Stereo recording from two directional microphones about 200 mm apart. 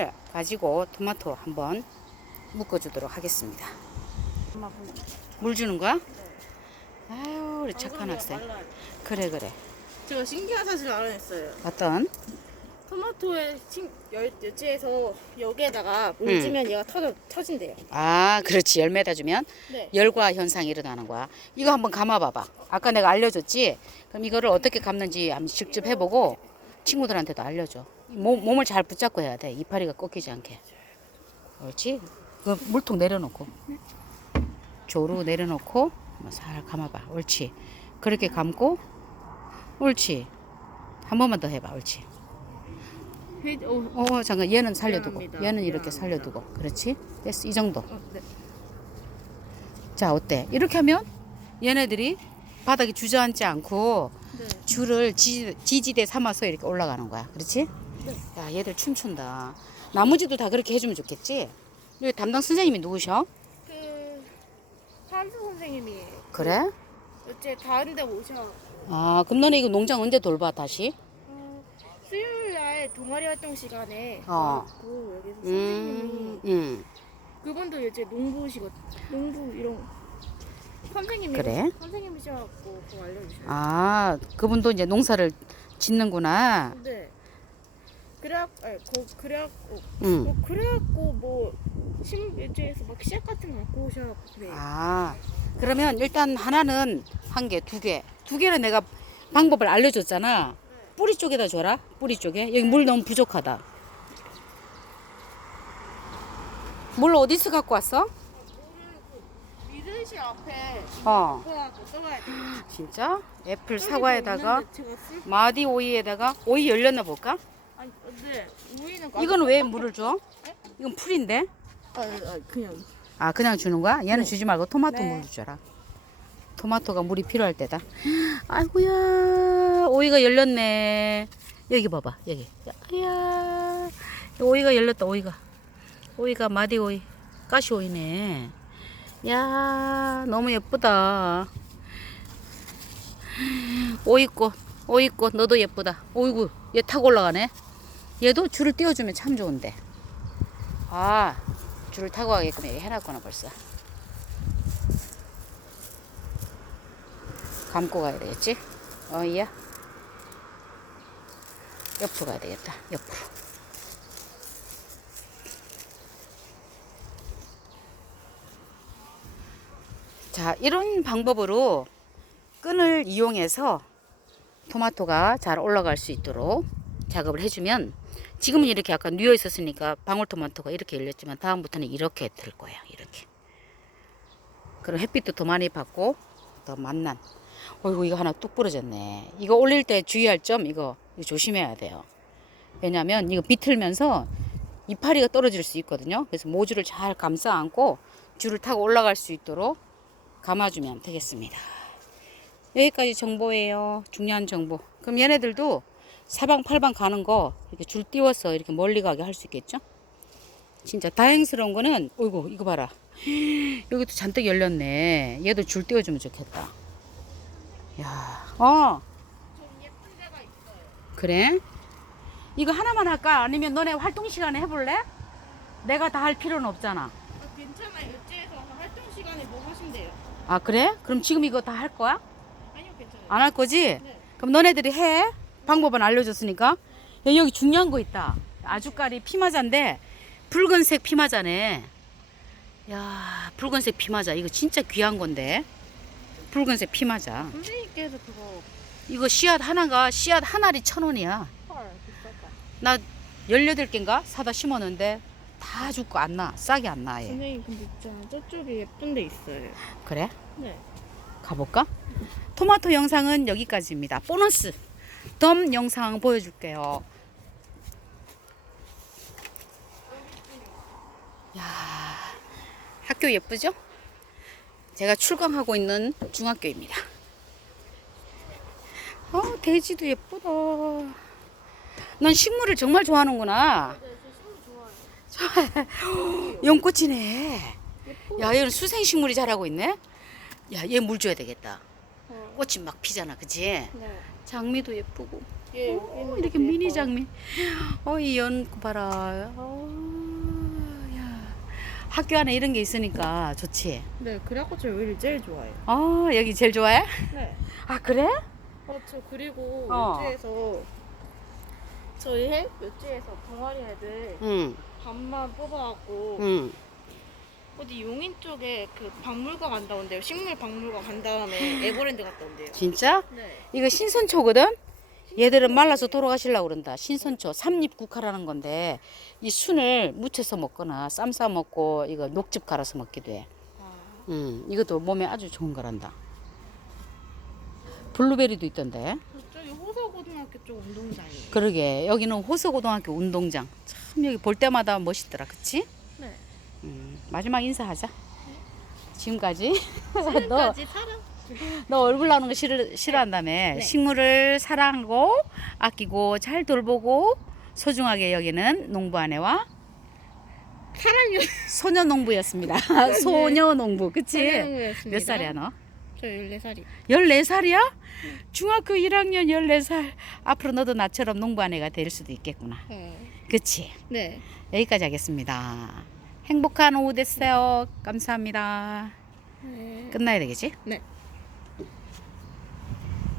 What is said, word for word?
가지고 토마토 한번 묶어주도록 하겠습니다. 물 주는 거야? 아유, 우리 착한 학생. 그래 그래. 제가 신기한 사실을 알아냈어요. 어떤? 토마토의 열지에서 여기에다가 물 주면 음. 얘가 터져, 터진대요. 아, 그렇지. 열매다 주면 네. 열과 현상이 일어나는 거야. 이거 한번 감아봐봐. 아까 내가 알려줬지? 그럼 이거를 어떻게 감는지 한번 직접 해보고 친구들한테도 알려줘. 몸, 몸을 잘 붙잡고 해야 돼. 이파리가 꺾이지 않게. 그렇지? 그 물통 내려놓고 조루 내려놓고 살 감아봐. 옳지. 그렇게 감고 옳지. 한 번만 더 해봐. 옳지. 어, 잠깐 얘는 살려두고 미안합니다. 얘는 이렇게 미안합니다. 살려두고 그렇지? 됐어. 이 정도. 어, 네. 자, 어때? 이렇게 하면 얘네들이 바닥에 주저앉지 않고 네. 줄을 지, 지지대 삼아서 이렇게 올라가는 거야. 그렇지? 네. 야, 얘들 춤춘다. 나머지도 다 그렇게 해주면 좋겠지? 여기 담당 선생님이 누구셔? 그 한수 선생님이에요. 그래? 어째 다른 데 오셔. 아, 그럼 너네 이거 농장 언제 돌봐 다시? 어, 수요일 날 동아리 활동 시간에 어. 그 여기서 선생님이 음, 음. 그분도 이제 농부시거든. 농부 이런 선생님이 그래? 선생님이셔갖고 그거 알려주셔요. 아, 그분도 이제 농사를 짓는구나. 네. 그래갖고, 아니, 거, 그래갖고, 음. 뭐, 그래갖고, 뭐, 심지에서 막 씨앗 같은 거 갖고 오셔갖고, 그래. 아, 그러면 일단 하나는 한 개, 두 개. 두 개는 내가 방법을 알려줬잖아. 네. 뿌리 쪽에다 줘라. 뿌리 쪽에. 여기 물 너무 부족하다. 물 어디서 갖고 왔어? 미르시 앞에 어. 써가야 돼. 진짜? 애플 사과에다가 마디 오이에다가 오이 열렸나 볼까? 아니, 네. 오이는 이건 왜 물을 줘? 네? 이건 풀인데? 아, 아, 그냥. 아, 그냥 주는 거야? 얘는 네. 주지 말고 토마토 네. 물을 줘라. 토마토가 물이 필요할 때다. 아이고야, 오이가 열렸네. 여기 봐봐, 여기. 아야, 오이가 열렸다, 오이가. 오이가 마디 오이, 가시 오이네. 야, 너무 예쁘다. 오이꽃, 오이꽃, 너도 예쁘다. 오이구, 얘 타고 올라가네. 얘도 줄을 띄워주면 참 좋은데. 아, 줄을 타고 가게끔 해놨구나 벌써. 감고 가야 되겠지? 어이야. 옆으로 가야 되겠다. 옆으로. 자, 이런 방법으로 끈을 이용해서 토마토가 잘 올라갈 수 있도록 작업을 해주면, 지금은 이렇게 약간 누워 있었으니까 방울토마토가 이렇게 열렸지만 다음부터는 이렇게 될 거예요. 이렇게. 그럼 햇빛도 더 많이 받고 더 만난. 어이구, 이거 하나 뚝 부러졌네. 이거 올릴 때 주의할 점, 이거 조심해야 돼요. 왜냐면 이거 비틀면서 이파리가 떨어질 수 있거든요. 그래서 모주를 잘 감싸 안고 줄을 타고 올라갈 수 있도록 감아주면 되겠습니다. 여기까지 정보예요. 중요한 정보. 그럼 얘네들도 사방팔방 가는 거 이렇게 줄 띄워서 이렇게 멀리 가게 할 수 있겠죠. 진짜 다행스러운 거는, 어이구 이거 봐라, 여기도 잔뜩 열렸네. 얘도 줄 띄워주면 좋겠다. 야, 어, 좀 예쁜 데가 있어요. 그래? 이거 하나만 할까? 아니면 너네 활동 시간에 해볼래? 내가 다 할 필요는 없잖아. 아, 괜찮아요. 이쪽에서 활동 시간에 뭐 하신대요. 아 그래? 그럼 지금 이거 다 할 거야? 아니요, 괜찮아요. 안 할 거지? 네. 그럼 너네들이 해. 방법은 알려줬으니까. 여기 중요한 거 있다. 아주까리 피마자인데 붉은색 피마자네. 야, 붉은색 피마자 이거 진짜 귀한 건데. 붉은색 피마자. 선생님께서 그거 이거 씨앗 하나가 씨앗 한 알이 천 원이야. 헐, 비싸다. 나 열여덟 개인가 사다 심었는데 다 죽고 안 나. 싹이 안 나. 얘. 선생님 근데 있잖아, 저쪽에 예쁜 데 있어요. 그래? 네. 가볼까? 토마토 영상은 여기까지입니다. 보너스 덤 영상 보여줄게요. 야, 학교 예쁘죠? 제가 출강하고 있는 중학교입니다. 아, 돼지도 예쁘다. 넌 식물을 정말 좋아하는구나. 네, 저 식물 좋아해요. 연꽃이네. 예뻐. 야, 얘는 수생식물이 자라고 있네. 야, 얘 물 줘야 되겠다. 어. 꽃이 막 피잖아, 그치? 네. 장미도 예쁘고. 예, 오, 이렇게 미니 장미. 어, 이 연꽃 봐라. 어, 야. 학교 안에 이런 게 있으니까 좋지? 네, 그래갖고 저 여기를 제일 좋아해요. 아, 여기 제일 좋아해? 네. 아, 그래? 어, 저 그리고 어. 요지에서 저희 해 요지에서 동아리 애들 응. 반만 뽑아갖고 응. 어디 용인 쪽에 그 박물관 간다 온대요. 식물 박물관 간 다음에 에버랜드 갔다 온대요. 진짜? 네. 이거 신선초거든? 얘들은 말라서 돌아가시려고 그런다. 신선초 삼립국화라는 건데 이 순을 무쳐서 먹거나 쌈 싸 먹고 이거 녹즙 갈아서 먹기도 해. 아. 음, 이것도 몸에 아주 좋은 거란다. 블루베리도 있던데. 저기 호서고등학교 쪽 운동장이에요. 그러게, 여기는 호서고등학교 운동장. 참 여기 볼 때마다 멋있더라, 그치? 네. 음, 마지막 인사하자. 네. 지금까지. 지금까지 너, 사랑. 너 얼굴 나오는 거 싫어, 싫어한다며. 네. 식물을 사랑하고 아끼고 잘 돌보고 소중하게 여기는 농부아내와 사랑요 소녀농부였습니다. 소녀농부, 그치? 소녀농부였습니다. 몇 살이야 너? 저 열네 살이. 열네 살이야? 네. 중학교 일 학년 열네 살. 앞으로 너도 나처럼 농부아내가 될 수도 있겠구나. 네. 그치? 네. 여기까지 하겠습니다. 행복한 오후 됐어요. 감사합니다. 네. 끝나야 되겠지? 네.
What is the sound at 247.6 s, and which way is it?
Speech, 20° left (ahead or behind).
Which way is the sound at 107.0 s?
25° left (ahead or behind).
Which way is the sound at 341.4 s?
25° left (ahead or behind).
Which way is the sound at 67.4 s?
50° left (ahead or behind).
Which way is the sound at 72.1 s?
45° left (ahead or behind).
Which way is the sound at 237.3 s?
25° left (ahead or behind).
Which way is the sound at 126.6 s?
20° left (ahead or behind).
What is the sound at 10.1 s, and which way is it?
A woman's voice, 45° right (ahead or behind).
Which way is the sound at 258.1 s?
45° left (ahead or behind).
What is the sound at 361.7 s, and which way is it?
A woman's voice, 15° left (ahead or behind).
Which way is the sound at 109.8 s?
40° left (ahead or behind).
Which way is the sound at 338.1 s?
25° left (ahead or behind).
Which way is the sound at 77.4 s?
60° left (ahead or behind).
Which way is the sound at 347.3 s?
10° left (ahead or behind).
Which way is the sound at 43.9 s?
10° left (ahead or behind).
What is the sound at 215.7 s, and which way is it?
A woman's voice, 5° left (ahead or behind).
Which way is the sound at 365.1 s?
10° left (ahead or behind).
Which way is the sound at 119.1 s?
20° left (ahead or behind).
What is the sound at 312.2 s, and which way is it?
A woman's voice, 60° right (ahead or behind).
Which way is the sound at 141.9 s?
5° left (ahead or behind).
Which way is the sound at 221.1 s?
50° left (ahead or behind).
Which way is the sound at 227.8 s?
40° left (ahead or behind).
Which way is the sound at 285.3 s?
5° left (ahead or behind).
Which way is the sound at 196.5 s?
20° left (ahead or behind).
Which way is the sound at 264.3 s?
20° left (ahead or behind).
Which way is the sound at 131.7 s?
15° left (ahead or behind).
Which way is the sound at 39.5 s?
5° left (ahead or behind).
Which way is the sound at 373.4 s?
Centre (ahead or behind).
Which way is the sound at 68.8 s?
35° left (ahead or behind).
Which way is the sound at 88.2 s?
60° left (ahead or behind).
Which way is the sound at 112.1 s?
10° left (ahead or behind).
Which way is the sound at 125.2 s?
20° left (ahead or behind).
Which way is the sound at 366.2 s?
40° left (ahead or behind).